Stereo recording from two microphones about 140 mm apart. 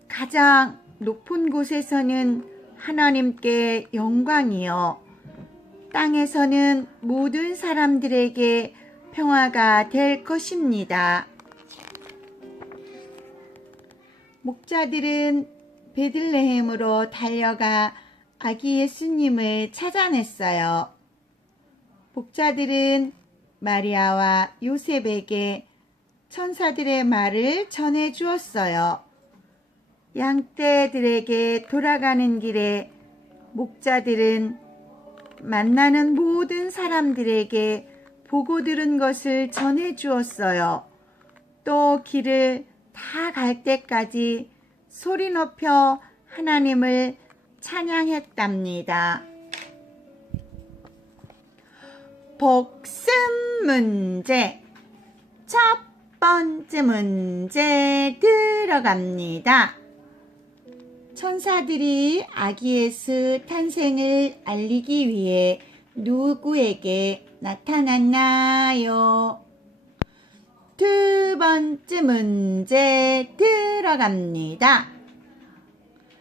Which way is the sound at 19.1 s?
35° left (ahead or behind).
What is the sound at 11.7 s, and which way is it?
Music, 20° right (ahead or behind).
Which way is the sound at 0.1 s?
10° left (ahead or behind).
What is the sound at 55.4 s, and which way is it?
A woman's voice, 20° right (ahead or behind).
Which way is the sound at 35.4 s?
15° left (ahead or behind).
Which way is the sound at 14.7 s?
35° left (ahead or behind).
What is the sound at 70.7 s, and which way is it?
A woman's voice, 35° right (ahead or behind).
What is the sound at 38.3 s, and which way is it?
A woman's voice, 10° left (ahead or behind).